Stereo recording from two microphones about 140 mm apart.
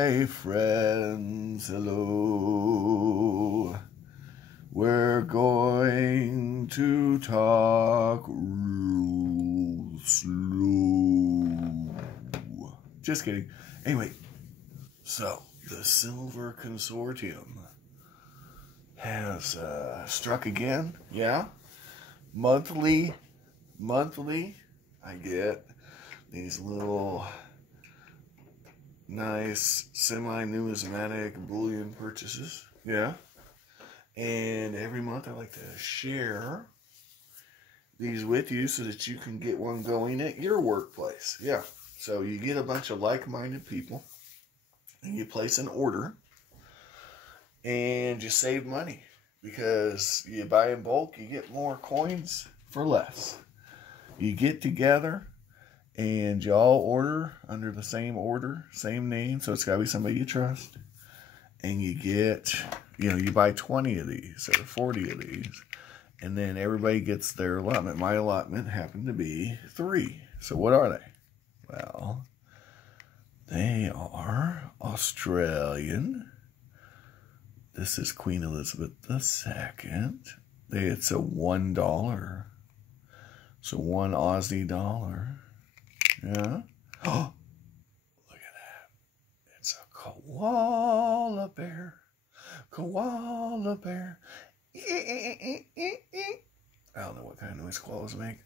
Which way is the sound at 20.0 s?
15° left (ahead or behind).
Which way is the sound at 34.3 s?
25° right (ahead or behind).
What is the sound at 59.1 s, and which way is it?
Speech, 25° right (ahead or behind).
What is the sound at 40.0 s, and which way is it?
Speech, 40° right (ahead or behind).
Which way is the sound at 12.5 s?
20° right (ahead or behind).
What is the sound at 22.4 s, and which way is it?
Speech, 35° right (ahead or behind).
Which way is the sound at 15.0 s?
25° right (ahead or behind).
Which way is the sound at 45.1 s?
35° right (ahead or behind).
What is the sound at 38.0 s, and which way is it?
Speech, 20° right (ahead or behind).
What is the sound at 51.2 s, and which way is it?
Speech, 30° right (ahead or behind).